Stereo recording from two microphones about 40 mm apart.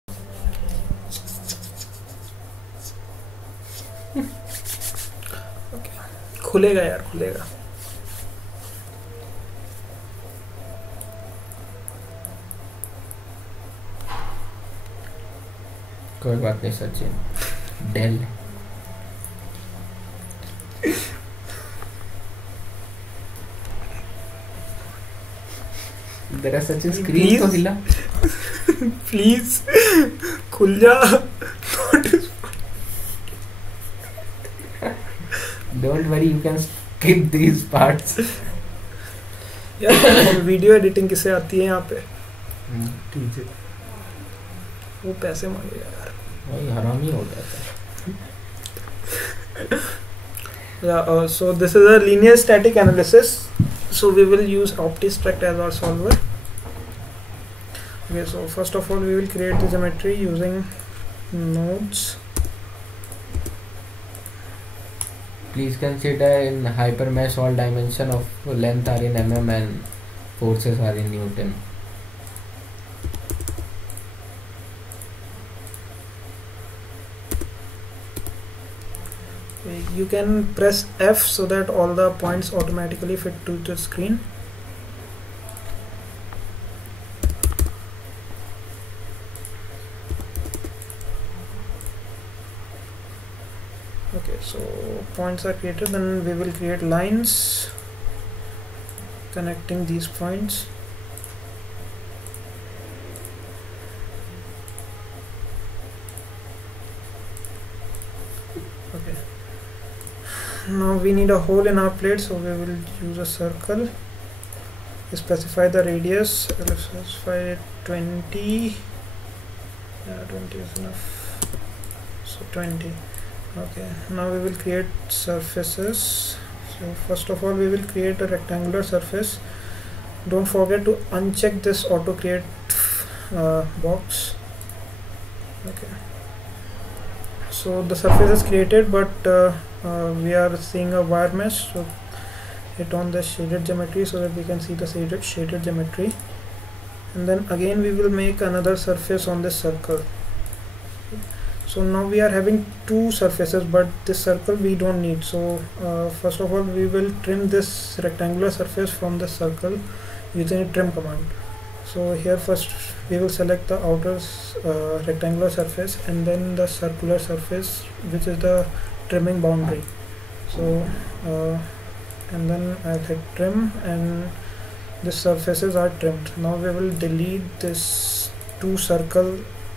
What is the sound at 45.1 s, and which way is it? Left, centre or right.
Speech, centre.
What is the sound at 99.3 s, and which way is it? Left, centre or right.
Speech, centre.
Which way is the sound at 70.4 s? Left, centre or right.
Left.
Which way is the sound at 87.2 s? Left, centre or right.
Right.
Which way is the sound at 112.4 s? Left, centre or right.
Centre.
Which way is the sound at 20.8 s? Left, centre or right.
Centre.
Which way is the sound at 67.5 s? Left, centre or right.
Left.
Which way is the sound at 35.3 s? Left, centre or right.
Centre.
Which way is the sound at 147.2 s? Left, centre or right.
Centre.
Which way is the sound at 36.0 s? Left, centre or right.
Left.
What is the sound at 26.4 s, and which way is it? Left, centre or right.
Speech, left.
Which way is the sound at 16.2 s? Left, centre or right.
Left.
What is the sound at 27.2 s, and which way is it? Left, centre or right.
Speech, centre.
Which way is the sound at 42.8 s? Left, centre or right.
Left.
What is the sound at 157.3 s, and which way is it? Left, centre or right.
Speech, centre.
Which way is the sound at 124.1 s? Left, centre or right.
Centre.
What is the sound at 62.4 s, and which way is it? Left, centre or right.
Clicking, right.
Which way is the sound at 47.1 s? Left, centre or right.
Centre.